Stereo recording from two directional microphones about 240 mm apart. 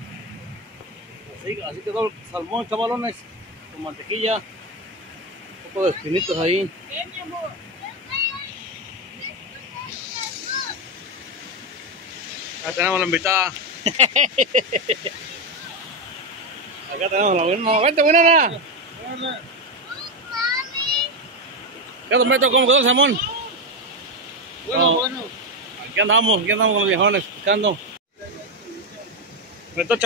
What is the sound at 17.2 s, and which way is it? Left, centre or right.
Speech, right.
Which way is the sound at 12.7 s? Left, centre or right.
Centre.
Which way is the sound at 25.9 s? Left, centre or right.
Right.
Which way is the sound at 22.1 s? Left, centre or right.
Right.